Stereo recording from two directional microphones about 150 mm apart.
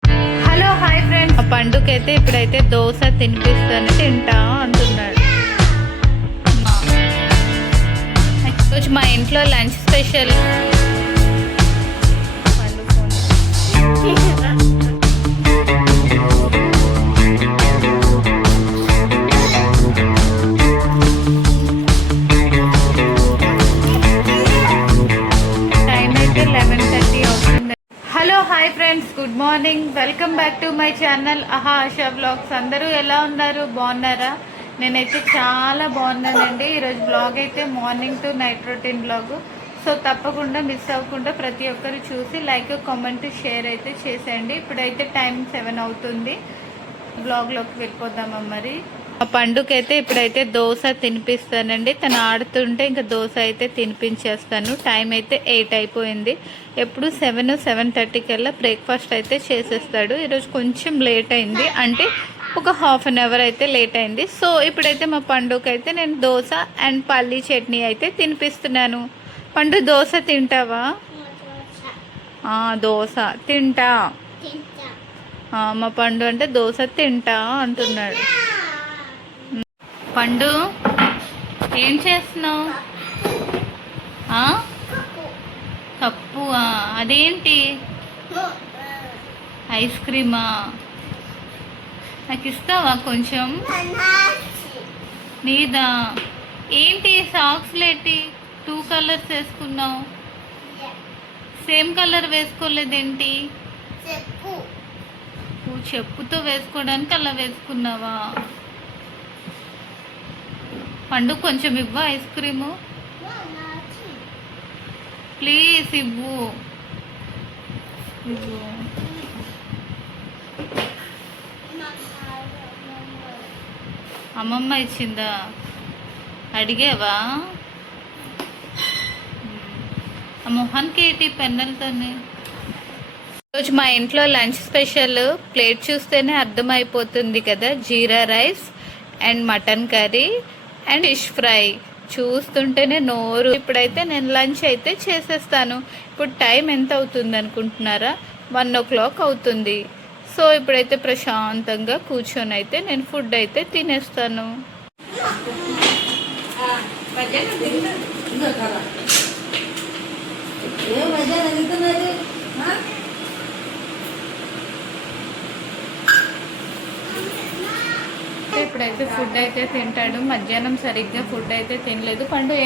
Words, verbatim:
Hello hi friends, పండుకైతే ఇప్పుడైతే దోశ తినిపిస్తాను తింటా అంటున్నాడు. రోజు మా ఇంట్లో lunch special hi friends, good morning. Welcome back to my channel ఆహా ఆశా బ్లాగ్స్. అందరూ ఎలా ఉన్నారు? బాగున్నారా? నేనైతే చాలా బాగున్నానండి. ఈరోజు బ్లాగ్ అయితే morning to night routine blog. So తప్పకుండా మిస్ అవ్వకుండా ప్రతి ఒక్కరు చూసి లైక్ కామెంట్ షేర్ అయితే చేసేయండి. ఇప్పుడైతే టైం సెవెన్ అవుతుంది. బ్లాగ్లోకి వెళ్ళిపోదామా మరి. మా పండుకైతే ఇప్పుడైతే దోశ తినిపిస్తానండి. తను ఆడుతుంటే ఇంకా దోశ అయితే తినిపించేస్తాను. టైం అయితే ఎయిట్ అయిపోయింది. ఎప్పుడు సెవెన్ సెవెన్ థర్టీకి వెళ్ళా బ్రేక్ఫాస్ట్ అయితే చేసేస్తాడు. ఈరోజు కొంచెం లేట్ అయింది, అంటే ఒక హాఫ్ అన్ అవర్ అయితే లేట్ అయింది. సో ఇప్పుడైతే మా పండుకైతే నేను దోశ అండ్ పల్లీ చట్నీ అయితే తినిపిస్తున్నాను. పండు దోశ తింటావా? దోశ తింటా. మా పండు అంటే దోశ తింటా అంటున్నాడు. పండు ఏం చేస్తున్నావు? కప్పు అదేంటి? ఐస్ క్రీమా? నాకు ఇస్తావా కొంచెం? నీదా? ఏంటి సాక్స్ లేటి టూ కలర్స్ వేసుకున్నావు? Same colour వేసుకోలేదేంటి? చెప్పుతో వేసుకోవడానికి అలా వేసుకున్నావా? పండు కొంచెం ఇవ్వు ఐస్ క్రీము, ప్లీజ్ ఇవ్వు. ఇవ్వు. అమ్మమ్మ ఇచ్చిందా? అడిగావా? ఆ మొహానికి ఏంటి పెన్నెలతోనే? ఈరోజు మా ఇంట్లో లంచ్ స్పెషల్. ప్లేట్ చూస్తేనే అర్థమైపోతుంది కదా. జీరా rice and mutton curry and fish fry. చూస్తుంటేనే నోరు. ఇప్పుడైతే నేను లంచ్ అయితే చేసేస్తాను. ఇప్పుడు టైం ఎంత అవుతుంది అనుకుంటున్నారా? వన్ ఓ క్లాక్ అవుతుంది. సో ఇప్పుడైతే ప్రశాంతంగా కూర్చొని అయితే నేను ఫుడ్ అయితే తినేస్తాను. ఇప్పుడైతే ఫుడ్ అయితే తింటాడు. మధ్యాహ్నం సరిగ్గా ఫుడ్ అయితే తినలేదు. పండు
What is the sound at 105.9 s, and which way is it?
A woman's voice, 10° left (ahead or behind).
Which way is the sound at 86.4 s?
10° left (ahead or behind).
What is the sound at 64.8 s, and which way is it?
A woman's voice, centre (ahead or behind).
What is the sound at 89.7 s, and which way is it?
A woman's voice, 5° left (ahead or behind).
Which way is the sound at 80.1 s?
10° left (ahead or behind).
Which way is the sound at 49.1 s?
Centre (ahead or behind).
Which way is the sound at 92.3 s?
10° left (ahead or behind).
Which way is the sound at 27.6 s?
15° left (ahead or behind).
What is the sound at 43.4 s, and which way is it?
A woman's voice, 15° left (ahead or behind).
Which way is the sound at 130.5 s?
10° left (ahead or behind).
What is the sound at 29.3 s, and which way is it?
A woman's voice, 15° left (ahead or behind).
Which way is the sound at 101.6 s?
10° left (ahead or behind).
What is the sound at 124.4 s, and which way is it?
A woman's voice, 10° left (ahead or behind).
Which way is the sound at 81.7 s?
10° left (ahead or behind).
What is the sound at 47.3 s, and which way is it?
A woman's voice, 15° left (ahead or behind).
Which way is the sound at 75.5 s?
5° left (ahead or behind).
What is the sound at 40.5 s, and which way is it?
A woman's voice, 15° left (ahead or behind).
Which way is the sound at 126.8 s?
10° left (ahead or behind).